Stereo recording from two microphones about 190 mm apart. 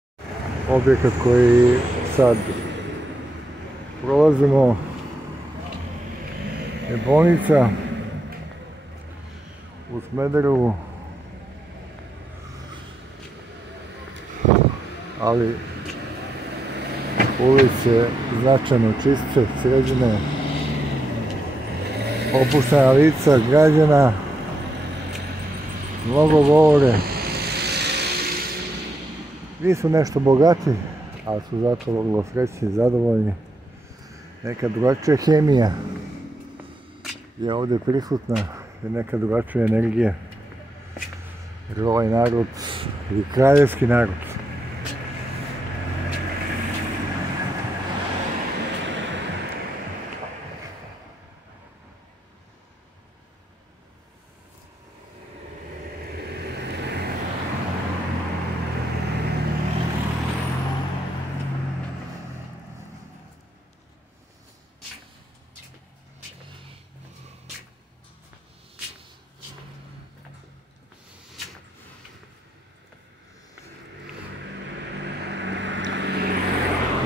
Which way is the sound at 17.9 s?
25° right (ahead or behind).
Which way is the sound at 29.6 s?
15° right (ahead or behind).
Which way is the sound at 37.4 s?
25° right (ahead or behind).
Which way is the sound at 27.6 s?
60° right (ahead or behind).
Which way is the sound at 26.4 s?
10° right (ahead or behind).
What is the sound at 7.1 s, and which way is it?
Speech, 10° right (ahead or behind).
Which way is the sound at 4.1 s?
5° right (ahead or behind).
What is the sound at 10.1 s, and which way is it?
Speech, 15° right (ahead or behind).